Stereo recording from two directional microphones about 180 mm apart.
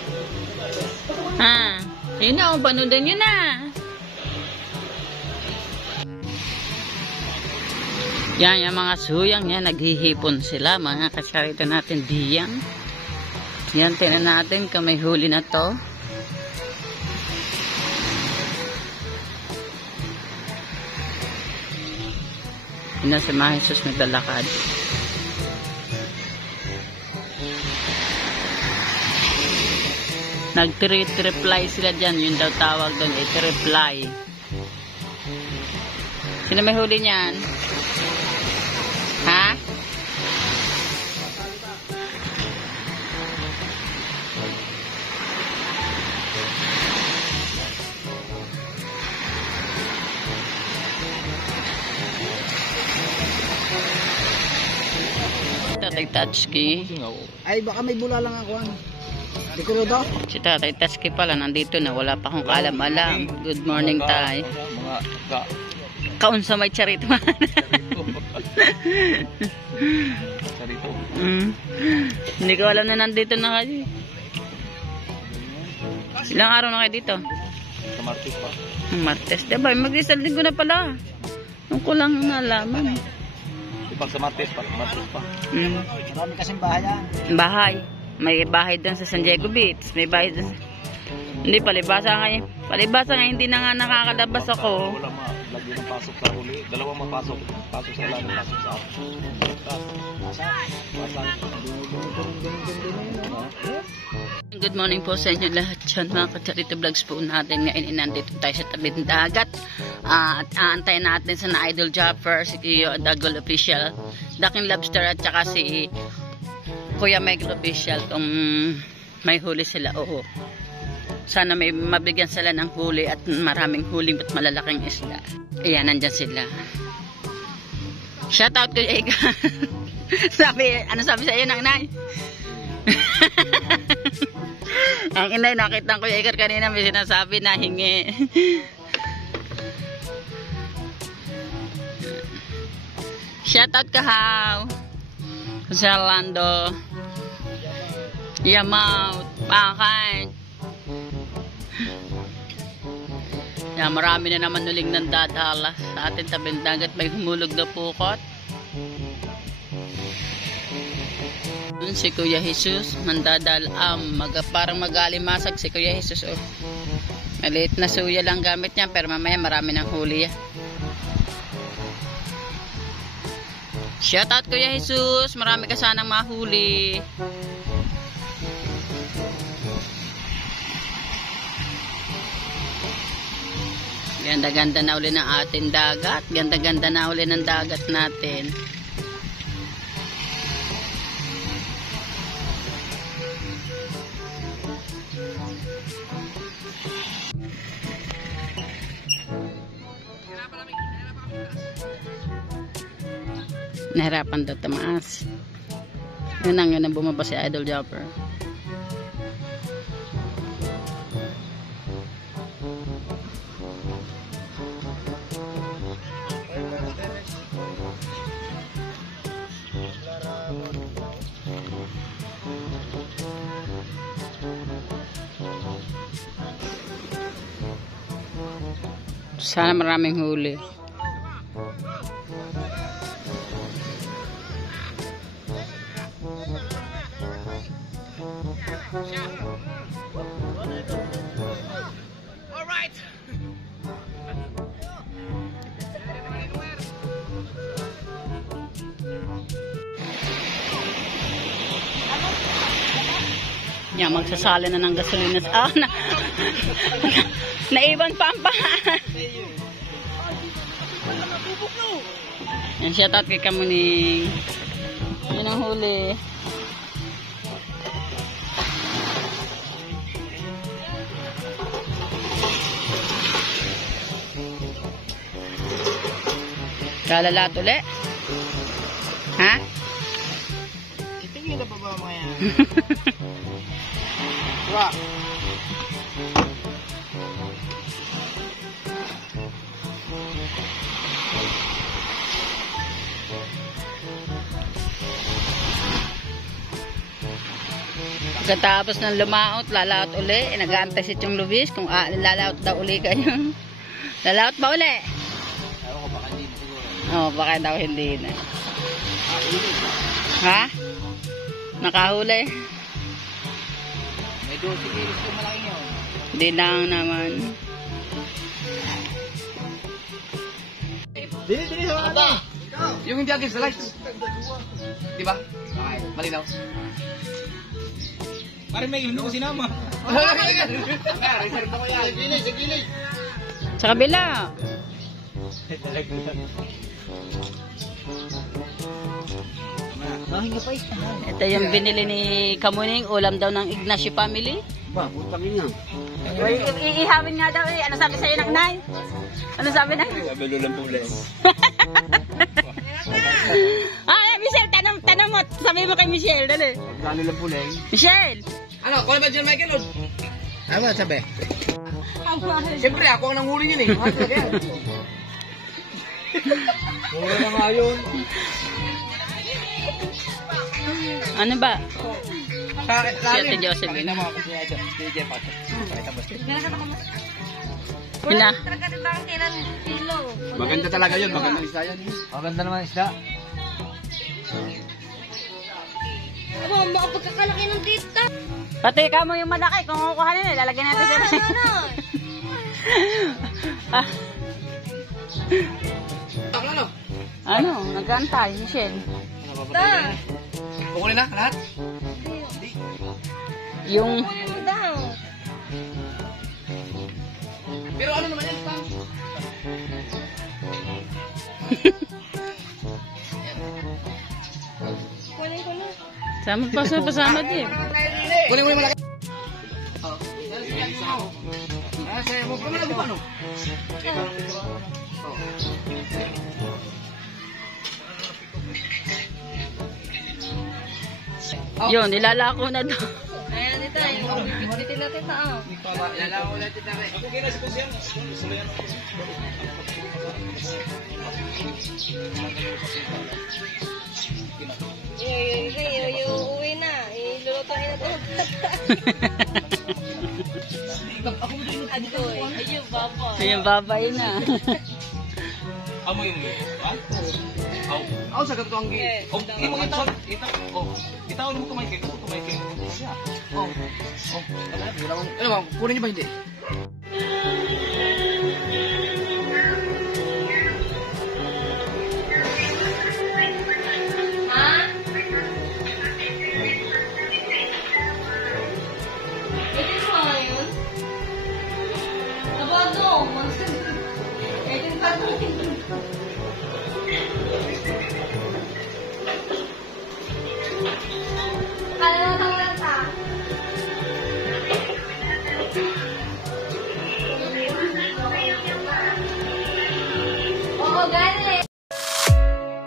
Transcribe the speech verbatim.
Ah, yun na, panoodin nyo na. Yan, yung mga suyang yan, naghihipon sila, mga kasarita natin diyan. Yan, tinan natin kung may huli na to. Yun na si Mga Jesus naglalakad. Nag-trip-reply sila dyan. Yun daw tawag doon. I-reply. Sino may huli niyan? Ha? Tatay Tatsuki. Ay, baka may bula lang ako. Ano? Di ko daw. Si Tatay Tatsuki pala, nandito na. Wala pa akong kaalam-alam. Good morning, Tay. Kaunsa may charito man. mm. Hindi ko alam na nandito na kayo. Ilang araw na kayo dito? Sa Martes pa. Martes. Diba? Mag-isang linggo na pala. Nung ko lang nalaman. Diba sa Martes pa? Martes pa. Mm. Marami kasing bahay yan. Bahay. May bahay doon sa San Diego Beach. May bahay doon sa... Hindi, palibasa nga yun. Palibasa nga, hindi na nga nakakalabas ako. Wala ma, lagi ng pasok sa huli. Dalawang mapasok. Pasok sa ilan, pasok sa ako. Good morning po sa inyo lahat dyan, mga ka-Charito Vlogs po natin. Ngayon, nandito tayo sa tabi ng dagat. Uh, at aantayin natin sa na-idol Jopper, si Kiyo Dagol Official, Daking Lobster at saka si Kuya Michael Official kung may huli sila. Oo. Sana may mabigyan sila ng huli at maraming huling at malalaking isda. Ayan, nandyan sila. Shout out kay Eka. Sabi, ano sabi sa iyo ng inay? Ang inay, nakita ko yung Eka kanina, may sinasabi na hingi. Shout out ka how. Jose Orlando. Yamaut. Pakay. Yan, marami na naman uling ng dadala sa atin tabing dagat. May humulog na pukot. Yun si Kuya Jesus mandadal um, mag, parang magalimasag si Kuya Jesus. Oh. Maliit na suya lang gamit niya, pero mamaya marami ng huli yan. Shout out Kuya Jesus, marami ka sanang mahuli. Ganda-ganda na uli ng ating dagat. Ganda-ganda na uli ng dagat natin. Nahirapan daw tumaas. Yun ang yun ang bumaba si Idol Jopper. Sana maraming huli. Alright. Yan, magsasali na ng gasolina. Ah, na, naiwan pa ang pa. Yan, shoutout kay Kamuning. Yan ang huli. Kalalat ulit? Ha? Itingin na pa ba mga yan? Diba? Pagkatapos ng lumaot, lalaot uli. Nag-aantay si Chong Luis kung ah, lalaot daw uli kayo. Lalaot ba uli? Ewan ko, baka hindi na siguro. Oo, oh, baka daw hindi na. Ha? Nakahuli? May twelve kilos yung malaki yun. Hindi lang naman. Dili, dili, sa mga ba? Yung hindi agad sa lights. Diba? Okay, malinaw. Parang may yun ko sinama. Reserve ako yan. Sa gilid, sa gilid. Sa kabila. Ito yung binili ni Kamuning. Ulam daw ng Ignacio family. Ba, putang ina. Iihawin nga daw eh. Ano sabi sa'yo ng nay? Ano sabi na? Sabi lulang pula. Ah, Michelle, tanong, tanong mo. Sabi mo kay Michelle, dali. Lalo lang pula. Michelle! Ano, kung ba dyan Michael? Ano ba sabi? Siyempre, ako ang nanghuli yun eh. Mura na nga yun. Ano ba? Siya si Jocelyn. Hina. Maganda talaga yun. Maganda isda yan. Maganda naman isda. Ano, makapagkakalaki ng dito. Pati ka mo yung malaki. Kung kukuhanin eh, lalagyan natin siya. Ah. Ano? Ano? Nag-aantay, Michelle. Ta. Kukunin na lahat? Hindi. Yung... Pero ano naman yan, Pang? Kunin ko na. Sama pa sa pasama din. Kunin mo yung malaki. Ah, saya mo. Kami lagi pa, no? Yun, nilalako na daw. Ayan, ito. Bitin natin ito. Nilalako na ito. Okay na si Kusiyan. Sulayan ako. Uwi na. Ilulutuin na ito. Ayun, babay. Ayun, babay na. Amoy mo yun? Ha? Ako sa ganito ang gini. Oh, ito mo ito. Oh, ito mo tumay kayo. Tumay kayo. Oh, oh. Ano ba? Kunin niyo ba hindi? Ha? Ito mo nga yun? Sabado. Ito yung patuloy.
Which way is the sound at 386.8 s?
55° left (ahead or behind).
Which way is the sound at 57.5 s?
45° left (ahead or behind).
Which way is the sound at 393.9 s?
10° left (ahead or behind).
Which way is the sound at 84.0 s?
15° left (ahead or behind).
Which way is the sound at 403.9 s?
25° left (ahead or behind).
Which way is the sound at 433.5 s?
60° left (ahead or behind).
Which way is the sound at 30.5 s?
10° left (ahead or behind).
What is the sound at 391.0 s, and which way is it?
Speech, 40° left (ahead or behind).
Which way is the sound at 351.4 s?
30° left (ahead or behind).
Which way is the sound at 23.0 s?
10° left (ahead or behind).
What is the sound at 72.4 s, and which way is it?
A man's voice, 15° left (ahead or behind).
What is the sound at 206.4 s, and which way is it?
Speech, centre (ahead or behind).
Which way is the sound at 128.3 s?
5° left (ahead or behind).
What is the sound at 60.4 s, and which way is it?
Speech, 5° left (ahead or behind).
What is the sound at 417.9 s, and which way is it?
Music, 25° right (ahead or behind).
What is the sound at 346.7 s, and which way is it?
A woman's voice, 10° left (ahead or behind).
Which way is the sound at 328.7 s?
Centre (ahead or behind).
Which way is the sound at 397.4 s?
15° left (ahead or behind).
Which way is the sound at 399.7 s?
50° left (ahead or behind).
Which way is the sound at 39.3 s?
5° left (ahead or behind).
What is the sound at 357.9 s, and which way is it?
A woman's voice, 10° left (ahead or behind).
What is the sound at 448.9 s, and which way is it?
Speech, centre (ahead or behind).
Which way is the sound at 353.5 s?
25° left (ahead or behind).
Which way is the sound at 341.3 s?
5° left (ahead or behind).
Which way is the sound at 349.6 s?
15° left (ahead or behind).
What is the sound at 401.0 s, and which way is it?
Speech, 40° left (ahead or behind).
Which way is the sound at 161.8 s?
Centre (ahead or behind).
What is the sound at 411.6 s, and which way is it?
Music, centre (ahead or behind).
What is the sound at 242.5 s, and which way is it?
Vehicle, 5° left (ahead or behind).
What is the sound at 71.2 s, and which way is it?
Speech, 15° left (ahead or behind).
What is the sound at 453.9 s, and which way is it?
Speech, 20° left (ahead or behind).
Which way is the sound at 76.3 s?
10° left (ahead or behind).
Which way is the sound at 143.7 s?
15° left (ahead or behind).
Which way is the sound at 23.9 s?
10° left (ahead or behind).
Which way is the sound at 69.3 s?
5° left (ahead or behind).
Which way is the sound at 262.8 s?
30° left (ahead or behind).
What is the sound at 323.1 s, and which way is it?
Speech, centre (ahead or behind).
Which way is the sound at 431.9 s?
5° left (ahead or behind).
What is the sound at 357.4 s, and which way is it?
Speech, centre (ahead or behind).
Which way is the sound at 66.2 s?
Centre (ahead or behind).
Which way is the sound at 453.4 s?
5° left (ahead or behind).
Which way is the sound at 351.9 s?
20° left (ahead or behind).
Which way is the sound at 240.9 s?
Centre (ahead or behind).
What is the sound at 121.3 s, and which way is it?
A woman's voice, 10° left (ahead or behind).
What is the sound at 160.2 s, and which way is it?
Music, 75° left (ahead or behind).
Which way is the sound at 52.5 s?
55° left (ahead or behind).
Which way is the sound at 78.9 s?
15° left (ahead or behind).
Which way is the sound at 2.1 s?
15° right (ahead or behind).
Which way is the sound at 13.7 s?
15° left (ahead or behind).